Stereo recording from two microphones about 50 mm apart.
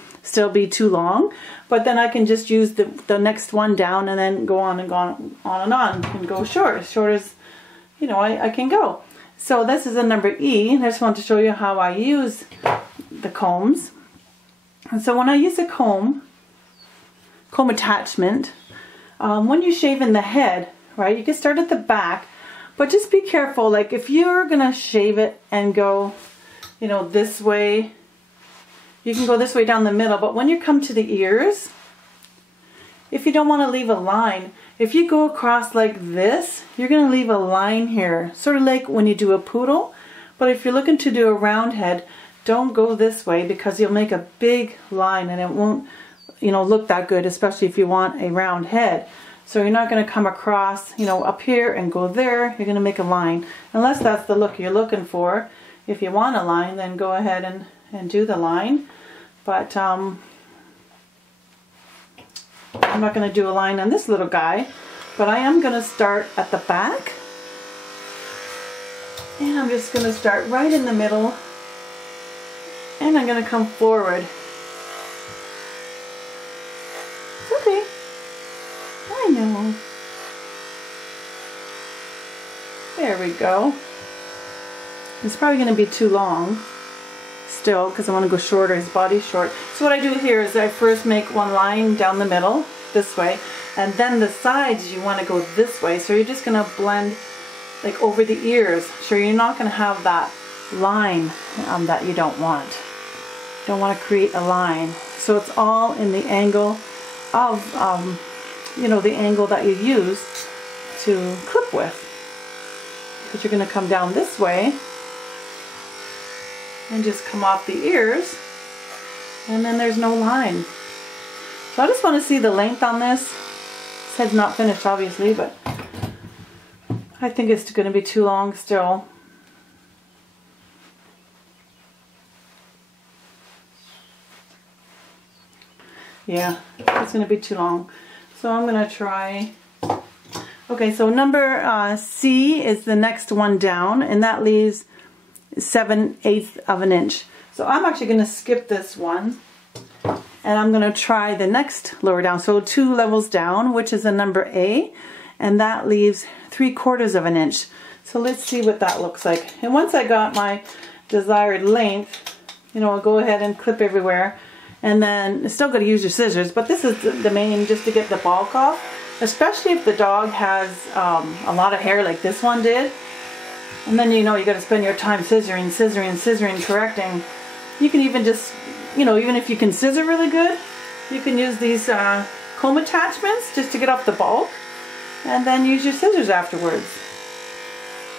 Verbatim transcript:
still be too long, but then I can just use the, the next one down and then go on and go on, on and on and go short, as short as, you know, I, I can go. So this is a number E, and I just want to show you how I use the combs. And so when I use a comb, comb attachment, um, when you shave in the head, right, you can start at the back, but just be careful. Like if you're gonna shave it and go, you know, this way, you can go this way down the middle, but when you come to the ears, if you don't want to leave a line, if you go across like this, you're going to leave a line here, sort of like when you do a poodle. But if you're looking to do a round head, don't go this way, because you'll make a big line and it won't, you know, look that good, especially if you want a round head. So you're not going to come across, you know, up here and go there. You're going to make a line, unless that's the look you're looking for. If you want a line, then go ahead and, and do the line. But um, I'm not going to do a line on this little guy, but I am going to start at the back. And I'm just going to start right in the middle, and I'm going to come forward. It's okay. I know. There we go. It's probably going to be too long still, because I want to go shorter. His body's short. So what I do here is I first make one line down the middle this way, and then the sides you want to go this way. So you're just going to blend like over the ears. So you're not going to have that line um, that you don't want. You don't want to create a line. So it's all in the angle of, um, you know, the angle that you use to clip with. Because you're going to come down this way and just come off the ears, and then there's no line. So I just want to see the length on this. This head's not finished obviously, but I think it's going to be too long still. Yeah, it's going to be too long. So I'm going to try. Okay, so number uh, C is the next one down, and that leaves seven eighths of an inch. So I'm actually going to skip this one, and I'm going to try the next lower down. So two levels down, which is a number A, and that leaves three quarters of an inch. So let's see what that looks like. And once I got my desired length, you know, I'll go ahead and clip everywhere, and then still got to use your scissors, but this is the main, just to get the bulk off. Especially if the dog has um, a lot of hair like this one did. And then, you know, you got to spend your time scissoring, scissoring, scissoring, correcting. You can even just, you know, even if you can scissor really good, you can use these uh, comb attachments just to get off the bulk. And then use your scissors afterwards.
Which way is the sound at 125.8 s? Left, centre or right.
Centre.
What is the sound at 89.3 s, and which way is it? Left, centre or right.
Speech, left.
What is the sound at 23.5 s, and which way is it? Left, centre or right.
Speech, left.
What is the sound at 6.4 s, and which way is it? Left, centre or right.
Speech, left.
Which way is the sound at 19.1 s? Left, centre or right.
Left.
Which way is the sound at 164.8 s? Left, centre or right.
Left.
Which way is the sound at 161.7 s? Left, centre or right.
Left.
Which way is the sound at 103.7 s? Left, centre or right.
Centre.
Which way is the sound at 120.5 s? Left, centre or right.
Centre.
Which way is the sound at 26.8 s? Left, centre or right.
Centre.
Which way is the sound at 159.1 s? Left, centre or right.
Left.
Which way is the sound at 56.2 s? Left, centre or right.
Left.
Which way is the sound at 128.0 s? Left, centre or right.
Left.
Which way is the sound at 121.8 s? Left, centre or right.
Left.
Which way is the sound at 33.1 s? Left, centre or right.
Left.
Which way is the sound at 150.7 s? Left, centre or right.
Left.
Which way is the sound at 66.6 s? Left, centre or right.
Left.